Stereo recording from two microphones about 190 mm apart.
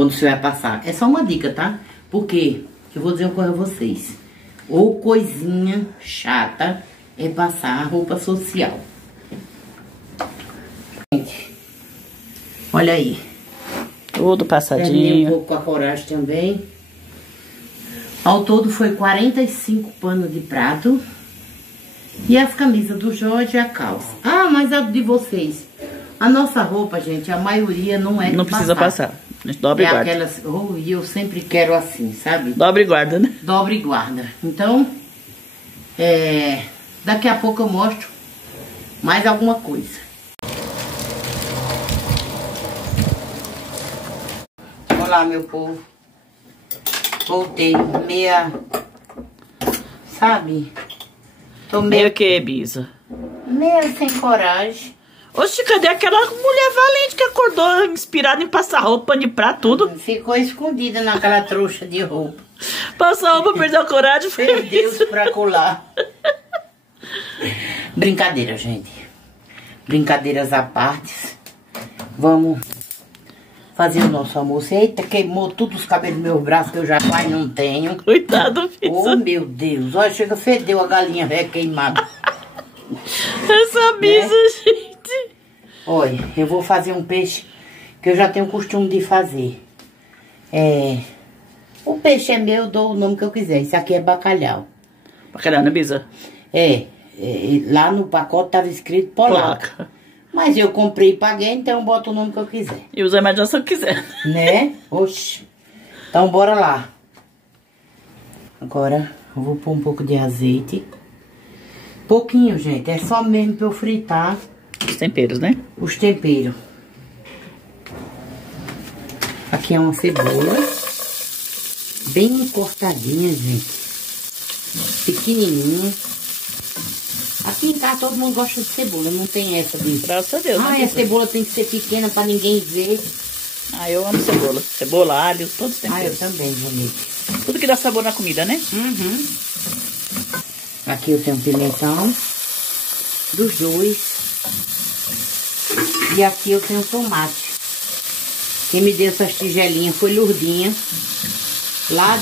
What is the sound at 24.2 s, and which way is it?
A woman's voice, centre (ahead or behind).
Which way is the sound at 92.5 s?
45° right (ahead or behind).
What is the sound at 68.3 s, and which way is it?
Speech, 10° right (ahead or behind).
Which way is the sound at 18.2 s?
5° right (ahead or behind).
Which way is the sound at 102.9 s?
5° right (ahead or behind).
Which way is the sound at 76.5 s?
10° right (ahead or behind).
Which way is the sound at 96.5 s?
45° right (ahead or behind).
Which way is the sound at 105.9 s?
Centre (ahead or behind).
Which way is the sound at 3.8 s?
Centre (ahead or behind).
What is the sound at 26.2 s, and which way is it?
Speech, 15° left (ahead or behind).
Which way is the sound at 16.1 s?
35° left (ahead or behind).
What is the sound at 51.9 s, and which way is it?
A woman's voice, centre (ahead or behind).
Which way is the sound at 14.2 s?
5° right (ahead or behind).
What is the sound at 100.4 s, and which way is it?
Speech, 45° right (ahead or behind).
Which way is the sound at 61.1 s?
5° right (ahead or behind).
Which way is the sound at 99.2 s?
5° right (ahead or behind).